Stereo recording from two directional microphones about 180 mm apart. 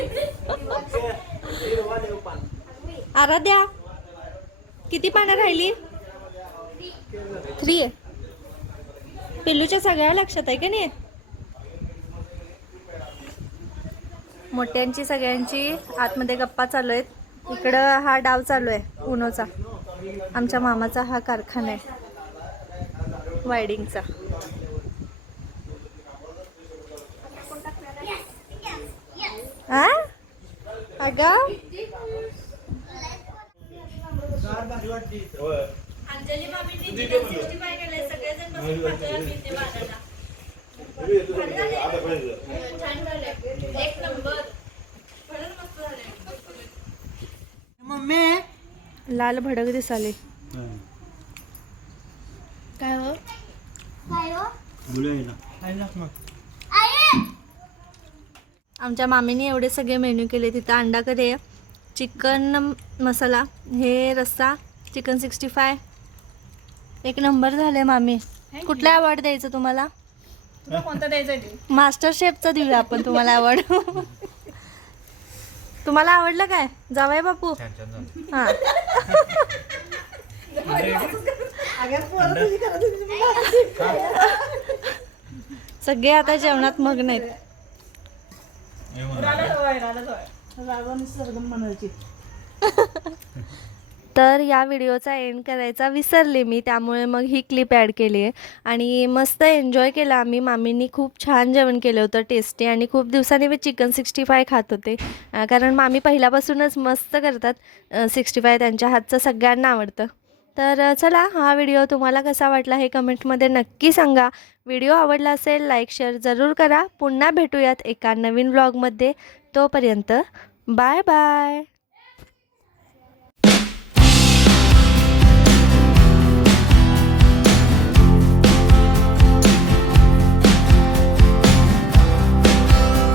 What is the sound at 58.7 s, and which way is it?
A woman's voice, 20° right (ahead or behind).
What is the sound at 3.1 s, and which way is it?
A woman's voice, 30° left (ahead or behind).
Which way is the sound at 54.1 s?
15° left (ahead or behind).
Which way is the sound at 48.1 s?
65° right (ahead or behind).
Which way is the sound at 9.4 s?
35° left (ahead or behind).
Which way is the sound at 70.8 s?
15° right (ahead or behind).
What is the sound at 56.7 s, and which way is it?
Babbling, 15° left (ahead or behind).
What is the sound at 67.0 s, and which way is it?
A woman's voice, 40° right (ahead or behind).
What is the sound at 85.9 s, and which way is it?
A woman's voice, 40° right (ahead or behind).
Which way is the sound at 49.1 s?
5° right (ahead or behind).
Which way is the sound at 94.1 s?
60° left (ahead or behind).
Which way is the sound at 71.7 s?
45° right (ahead or behind).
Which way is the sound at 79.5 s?
60° right (ahead or behind).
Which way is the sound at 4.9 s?
40° left (ahead or behind).